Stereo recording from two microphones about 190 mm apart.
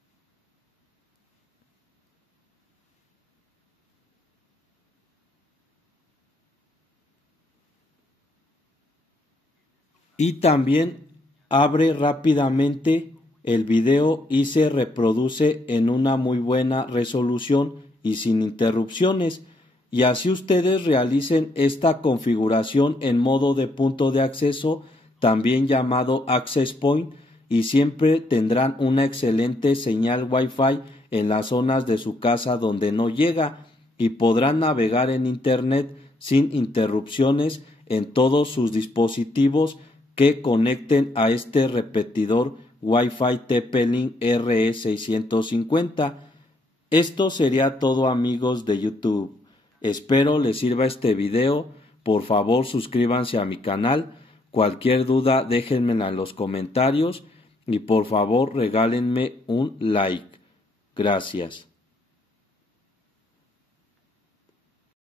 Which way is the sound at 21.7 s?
30° left (ahead or behind).